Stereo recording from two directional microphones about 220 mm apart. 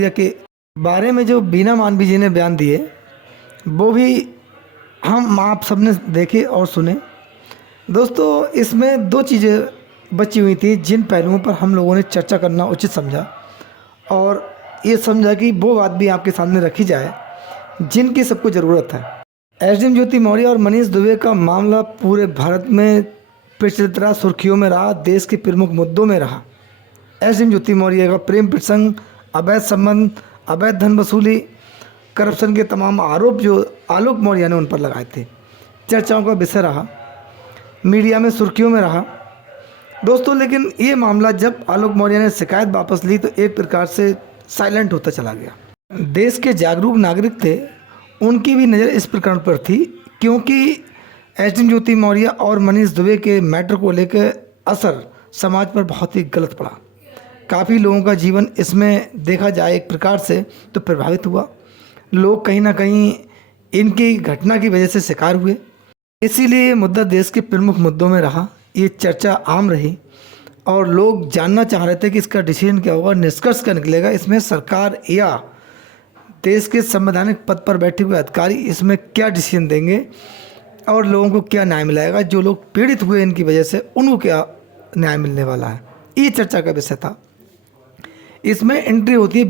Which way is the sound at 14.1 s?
55° right (ahead or behind).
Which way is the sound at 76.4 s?
55° right (ahead or behind).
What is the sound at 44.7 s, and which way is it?
A man's voice, 55° right (ahead or behind).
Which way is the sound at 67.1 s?
55° right (ahead or behind).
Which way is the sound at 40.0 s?
55° right (ahead or behind).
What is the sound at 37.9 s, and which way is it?
Speech, 55° right (ahead or behind).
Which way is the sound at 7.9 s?
55° right (ahead or behind).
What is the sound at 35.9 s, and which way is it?
Speech, 55° right (ahead or behind).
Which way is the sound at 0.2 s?
55° right (ahead or behind).